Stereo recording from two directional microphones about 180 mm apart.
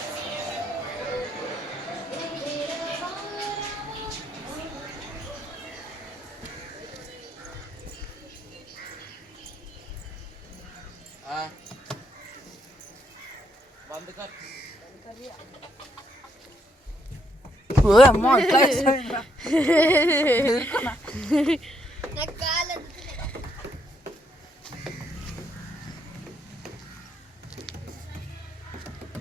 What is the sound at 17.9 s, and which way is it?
Speech, centre (ahead or behind).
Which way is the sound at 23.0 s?
5° left (ahead or behind).